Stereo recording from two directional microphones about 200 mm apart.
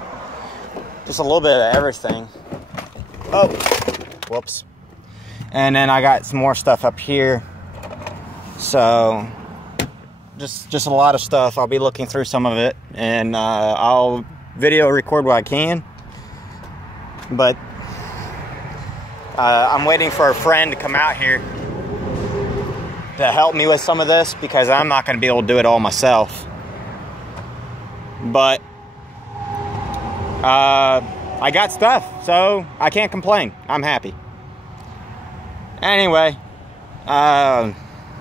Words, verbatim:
Just a little bit of everything. Oh, whoops. And then I got some more stuff up here. So just just a lot of stuff. I'll be looking through some of it, and uh, I'll video record what I can. But uh, I'm waiting for a friend to come out here to help me with some of this, because I'm not going to be able to do it all myself. But uh, I got stuff, so I can't complain. I'm happy. Anyway, uh,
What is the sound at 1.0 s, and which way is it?
Speech, 15° left (ahead or behind).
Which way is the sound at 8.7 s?
5° left (ahead or behind).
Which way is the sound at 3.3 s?
20° left (ahead or behind).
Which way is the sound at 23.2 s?
10° left (ahead or behind).